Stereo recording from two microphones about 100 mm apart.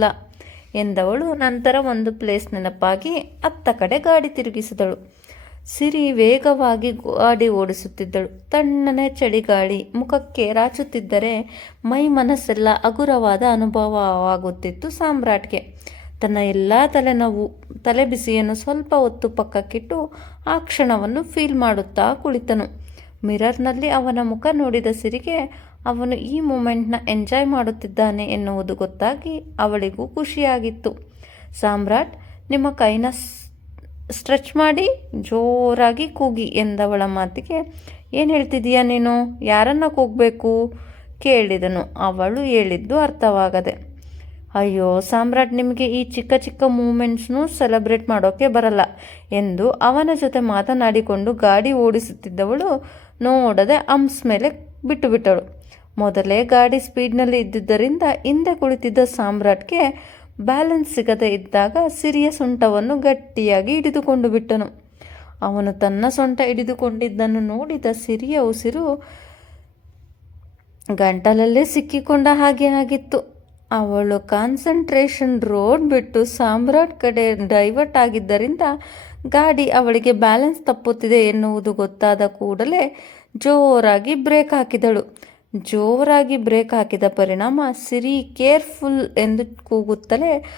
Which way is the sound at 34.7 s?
20° left (ahead or behind).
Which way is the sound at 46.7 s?
5° left (ahead or behind).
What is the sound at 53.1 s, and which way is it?
Speech, 15° left (ahead or behind).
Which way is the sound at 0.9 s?
30° left (ahead or behind).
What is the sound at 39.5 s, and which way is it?
A woman's voice, 25° left (ahead or behind).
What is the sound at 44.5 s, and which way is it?
A woman's voice, 15° left (ahead or behind).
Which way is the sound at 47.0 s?
15° left (ahead or behind).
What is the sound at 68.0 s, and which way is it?
A woman's voice, 45° left (ahead or behind).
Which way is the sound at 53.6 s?
30° left (ahead or behind).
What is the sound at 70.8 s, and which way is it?
A woman's voice, 40° left (ahead or behind).